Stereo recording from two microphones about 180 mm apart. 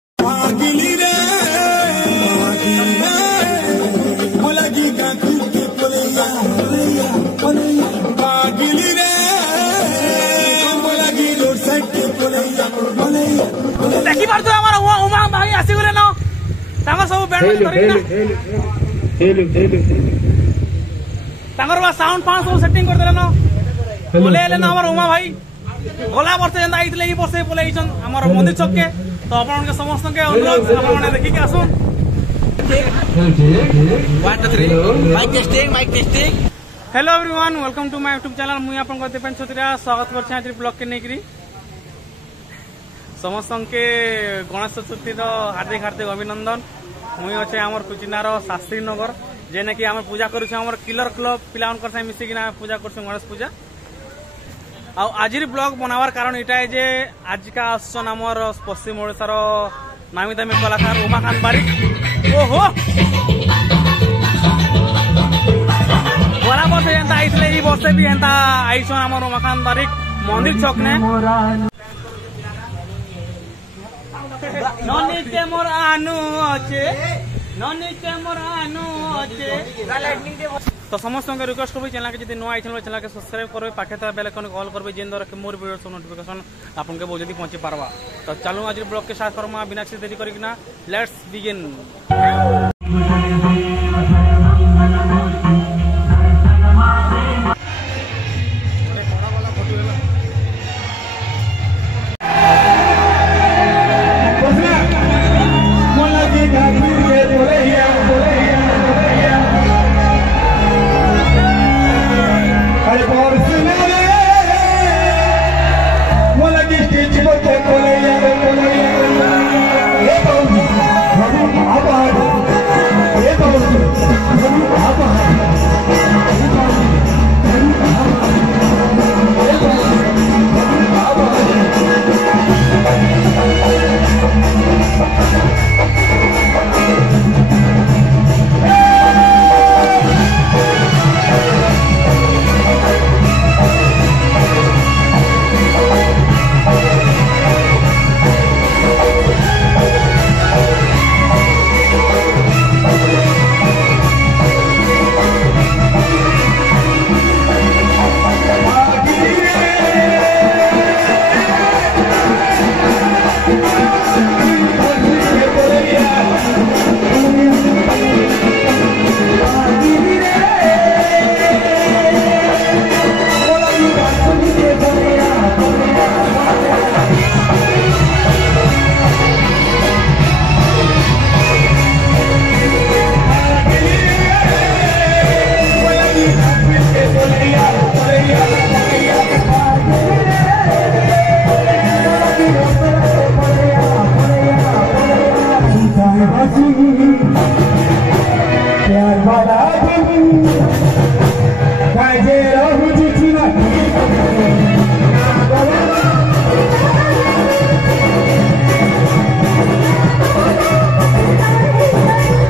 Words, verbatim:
देखी पार तो हमारा हुआ उमा भाई आसी गले न तांगर सब बैंड में धरि ना हेलो हेलो तांगर बा साउंड पाँच सौ सेटिंग कर देले न बोले ले न हमारा उमा भाई गला वर्ष जेंदा आइतले ई वर्ष बोले आइछन हमारा मंदिर चौक के तो आपन के समस्त के अनुरोध आपन माने देखि के आसुन one two three mic testing mic testing hello everyone welcome to my YouTube channel मुई आपन को दीपेन छत्रिया स्वागत करछा आज ब्लॉग के नेकरी समस्त के गणेश चतुर्थी हार्दिक हार्दिक अभिनंदन मुई अच्छे आमर कुचिनार शास्त्री नगर जेने कि आम पूजा करूँ आम किलर क्लब पिला मिसिकिना पूजा कर गणेश पूजा आज ब्लॉग बनावार कारण इटा है जे आज का आसन आमर पश्चिम ओडिशार नामी दामी कलाकार उमाकांत बारिक ओहो बराबर से एंता आइसले ई वर्षे भी एंता आइसन आमर उमाकांत बारिक मंदिर चौक ने ननिते मोर आनु अच्छे ननिते मोर आनु अच्छे तो समस्त के रिक्वेस्ट करबे चैनल के जदी नो आइ चैनल के सब्सक्राइब करबे पाखे त बेल आइकन कॉल करबे जेन दर के मोर वीडियो सब नोटिफिकेशन आपन के बहुत जल्दी पहुंचे पारबा तो चलो आज ब्लॉग के साथ करमा बिना किसी देरी करिना लेट्स बिगिन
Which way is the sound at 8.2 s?
15° left (ahead or behind).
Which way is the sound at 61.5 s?
65° left (ahead or behind).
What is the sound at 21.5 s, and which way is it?
A man's voice, 5° left (ahead or behind).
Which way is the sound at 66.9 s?
5° left (ahead or behind).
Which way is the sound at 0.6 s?
15° left (ahead or behind).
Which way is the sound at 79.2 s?
Centre (ahead or behind).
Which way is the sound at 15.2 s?
10° left (ahead or behind).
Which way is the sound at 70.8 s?
10° left (ahead or behind).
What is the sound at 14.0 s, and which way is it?
Music, centre (ahead or behind).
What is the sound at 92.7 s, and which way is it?
Music, 10° right (ahead or behind).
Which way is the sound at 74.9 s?
Centre (ahead or behind).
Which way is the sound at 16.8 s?
Centre (ahead or behind).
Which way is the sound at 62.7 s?
45° left (ahead or behind).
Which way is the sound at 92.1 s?
10° left (ahead or behind).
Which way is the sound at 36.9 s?
5° left (ahead or behind).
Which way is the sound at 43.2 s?
5° left (ahead or behind).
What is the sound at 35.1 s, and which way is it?
Speech, 35° left (ahead or behind).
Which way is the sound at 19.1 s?
55° left (ahead or behind).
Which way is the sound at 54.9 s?
5° left (ahead or behind).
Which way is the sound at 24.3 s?
5° left (ahead or behind).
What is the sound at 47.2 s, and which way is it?
Speech, 10° left (ahead or behind).